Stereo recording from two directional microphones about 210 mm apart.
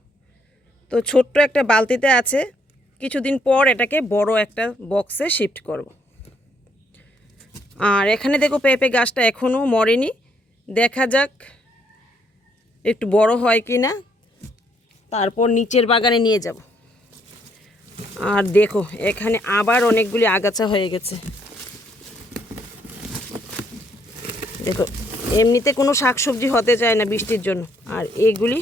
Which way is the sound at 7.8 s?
5° left (ahead or behind).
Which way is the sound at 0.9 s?
5° left (ahead or behind).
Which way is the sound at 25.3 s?
15° left (ahead or behind).